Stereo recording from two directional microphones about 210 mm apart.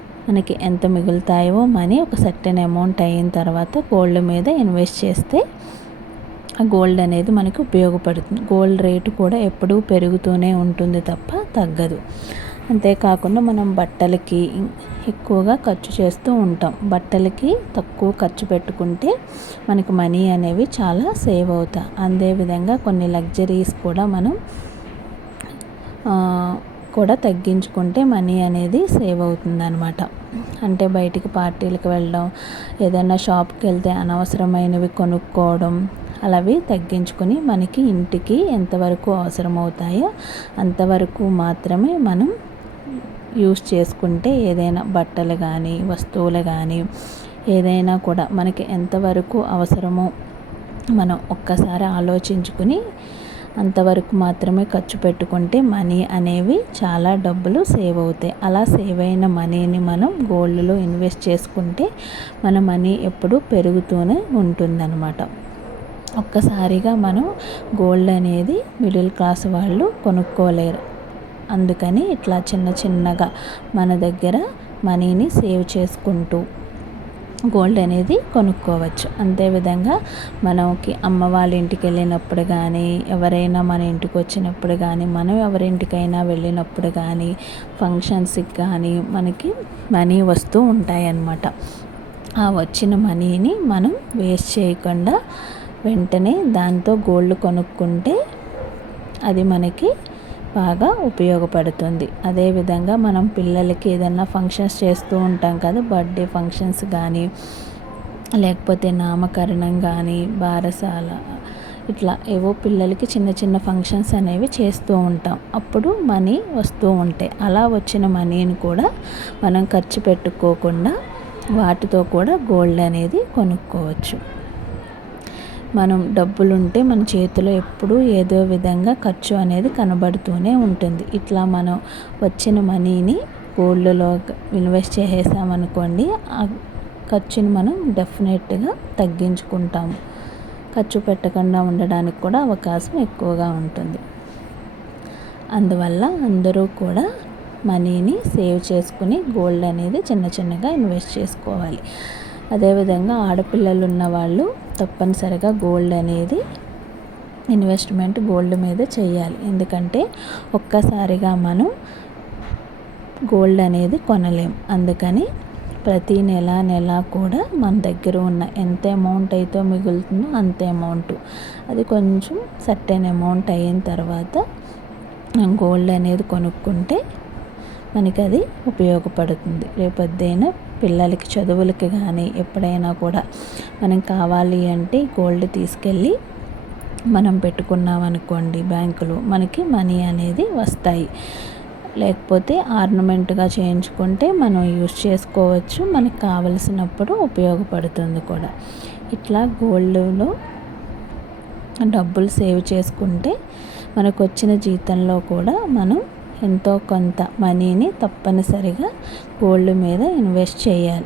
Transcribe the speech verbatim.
మనకి ఎంత మిగులుతాయో మనీ ఒక సర్టెన్ అమౌంట్ అయిన తర్వాత గోల్డ్ మీద ఇన్వెస్ట్ చేస్తే ఆ గోల్డ్ అనేది మనకి ఉపయోగపడుతుంది. గోల్డ్ రేటు కూడా ఎప్పుడూ పెరుగుతూనే ఉంటుంది తప్ప తగ్గదు. అంతేకాకుండా మనం బట్టలకి ఎక్కువగా ఖర్చు చేస్తూ ఉంటాం. బట్టలకి తక్కువ ఖర్చు పెట్టుకుంటే మనకి మనీ అనేవి చాలా సేవ్ అవుతాయి. అదేవిధంగా కొన్ని లగ్జరీస్ కూడా మనం కూడా తగ్గించుకుంటే మనీ అనేది సేవ్ అవుతుంది అనమాట. అంటే బయటికి పార్టీలకు వెళ్ళడం, ఏదైనా షాప్కి వెళ్తే అనవసరమైనవి కొనుక్కోవడం, అలావి తగ్గించుకొని మనకి ఇంటికి ఎంతవరకు అవసరమవుతాయో అంతవరకు మాత్రమే మనం యూస్ చేసుకుంటే ఏదైనా బట్టలు కానీ వస్తువులు కానీ ఏదైనా కూడా మనకి ఎంతవరకు అవసరమో మనం ఒక్కసారి ఆలోచించుకుని అంతవరకు మాత్రమే ఖర్చు పెట్టుకుంటే మనీ అనేవి చాలా డబ్బులు సేవ్ అవుతాయి. అలా సేవ్ అయిన మనీని మనం గోల్డ్లో ఇన్వెస్ట్ చేసుకుంటే మన మనీ ఎప్పుడూ పెరుగుతూనే ఉంటుందన్నమాట. ఒక్కసారిగా మనం గోల్డ్ అనేది మిడిల్ క్లాస్ వాళ్ళు కొనుక్కోలేరు. అందుకని ఇట్లా చిన్న చిన్నగా మన దగ్గర మనీని సేవ్ చేసుకుంటూ గోల్డ్ అనేది కొనుక్కోవచ్చు. అంతేవిధంగా మనకి అమ్మ వాళ్ళ ఇంటికి వెళ్ళినప్పుడు కానీ, ఎవరైనా మన ఇంటికి వచ్చినప్పుడు కానీ, మనం ఎవరింటికైనా వెళ్ళినప్పుడు కానీ, ఫంక్షన్స్కి కానీ మనకి మనీ వస్తూ ఉంటాయన్నమాట. ఆ వచ్చిన మనీని మనం వేస్ట్ చేయకుండా వెంటనే దాంతో గోల్డ్ కొనుక్కుంటే అది మనకి బాగా ఉపయోగపడుతుంది. అదేవిధంగా మనం పిల్లలకి ఏదైనా ఫంక్షన్స్ చేస్తూ ఉంటాం కదా, బర్త్డే ఫంక్షన్స్ కానీ, లేకపోతే నామకరణం కానీ, బారసాల, ఇట్లా ఏవో పిల్లలకి చిన్న చిన్న ఫంక్షన్స్ అనేవి చేస్తూ ఉంటాం. అప్పుడు మనీ వస్తూ ఉంటాయి. అలా వచ్చిన మనీని కూడా మనం ఖర్చు పెట్టుకోకుండా వాటితో కూడా గోల్డ్ అనేది కొనుక్కోవచ్చు. మనం డబ్బులుంటే మన చేతిలో ఎప్పుడూ ఏదో విధంగా ఖర్చు అనేది కనబడుతూనే ఉంటుంది. ఇట్లా మనం వచ్చిన మనీని గోల్డ్లో ఇన్వెస్ట్ చేసేసామనుకోండి, ఆ ఖర్చుని మనం డెఫినెట్గా తగ్గించుకుంటాము. ఖర్చు పెట్టకుండా ఉండడానికి కూడా అవకాశం ఎక్కువగా ఉంటుంది. అందువల్ల అందరూ కూడా మనీని సేవ్ చేసుకుని గోల్డ్ అనేది చిన్న చిన్నగా ఇన్వెస్ట్ చేసుకోవాలి. అదేవిధంగా ఆడపిల్లలు ఉన్న వాళ్ళు తప్పనిసరిగా గోల్డ్ అనేది ఇన్వెస్ట్మెంట్ గోల్డ్ మీద చేయాలి. ఎందుకంటే ఒక్కసారిగా మనం గోల్డ్ అనేది కొనలేం. అందుకని ప్రతి నెల నెల కూడా మన దగ్గర ఉన్న ఎంత అమౌంట్ అయితే మిగులుతుందో అంతే అమౌంట్, అది కొంచెం సర్టెన్ అమౌంట్ అయిన తర్వాత గోల్డ్ అనేది కొనుక్కుంటే మనకి అది ఉపయోగపడుతుంది. రేపొద్దున పిల్లలకి చదువులకి కానీ ఎప్పుడైనా కూడా మనం కావాలి అంటే గోల్డ్ తీసుకెళ్ళి మనం పెట్టుకున్నాం అనుకోండి బ్యాంకులో, మనకి మనీ అనేది వస్తాయి. లేకపోతే ఆర్నమెంట్గా చేయించుకుంటే మనం యూజ్ చేసుకోవచ్చు, మనకు కావలసినప్పుడు ఉపయోగపడుతుంది కూడా. ఇట్లా గోల్డ్లో డబ్బులు సేవ్ చేసుకుంటే మనకు వచ్చిన జీతంలో కూడా మనం ఎంతో కొంత మనీని తప్పనిసరిగా గోల్డ్ మీద ఇన్వెస్ట్ చేయాలి.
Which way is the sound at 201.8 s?
30° right (ahead or behind).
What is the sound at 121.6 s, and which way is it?
A woman's voice, 35° right (ahead or behind).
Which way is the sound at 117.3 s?
35° right (ahead or behind).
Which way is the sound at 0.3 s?
30° right (ahead or behind).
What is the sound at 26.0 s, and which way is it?
A woman's voice, 25° right (ahead or behind).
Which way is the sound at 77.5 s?
30° right (ahead or behind).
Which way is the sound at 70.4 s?
25° right (ahead or behind).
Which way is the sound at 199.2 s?
30° right (ahead or behind).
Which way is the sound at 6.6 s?
30° right (ahead or behind).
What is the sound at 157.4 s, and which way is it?
A woman's voice, 25° right (ahead or behind).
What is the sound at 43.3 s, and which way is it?
A woman's voice, 25° right (ahead or behind).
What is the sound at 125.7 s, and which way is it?
A woman's voice, 35° right (ahead or behind).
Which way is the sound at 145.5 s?
30° right (ahead or behind).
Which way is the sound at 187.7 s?
30° right (ahead or behind).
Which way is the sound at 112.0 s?
25° right (ahead or behind).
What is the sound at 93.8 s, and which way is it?
A woman's voice, 30° right (ahead or behind).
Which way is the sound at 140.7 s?
25° right (ahead or behind).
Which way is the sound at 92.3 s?
30° right (ahead or behind).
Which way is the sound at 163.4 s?
35° right (ahead or behind).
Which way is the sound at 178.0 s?
30° right (ahead or behind).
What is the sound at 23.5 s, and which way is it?
A woman's voice, 25° right (ahead or behind).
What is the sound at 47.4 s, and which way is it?
A woman's voice, 30° right (ahead or behind).